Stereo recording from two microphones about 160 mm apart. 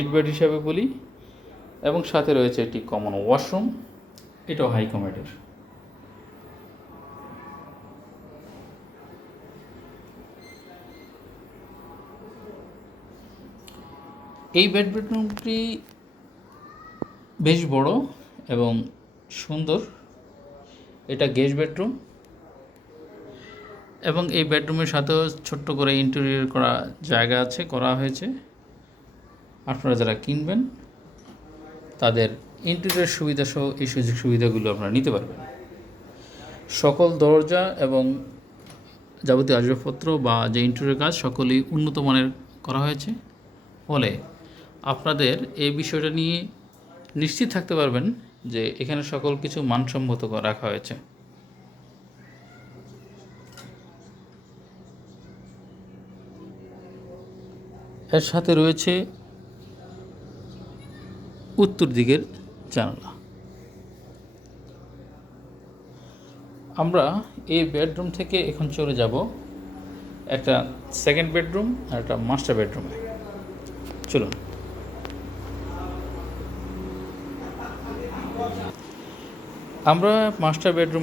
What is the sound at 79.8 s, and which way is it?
Speech, 10° right (ahead or behind).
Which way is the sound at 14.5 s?
5° right (ahead or behind).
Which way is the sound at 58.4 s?
20° right (ahead or behind).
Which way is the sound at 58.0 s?
35° right (ahead or behind).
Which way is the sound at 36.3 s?
20° right (ahead or behind).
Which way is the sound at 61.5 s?
10° right (ahead or behind).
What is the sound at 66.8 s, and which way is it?
Speech, 10° right (ahead or behind).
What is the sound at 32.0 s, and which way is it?
Speech, 25° right (ahead or behind).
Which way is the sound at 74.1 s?
15° right (ahead or behind).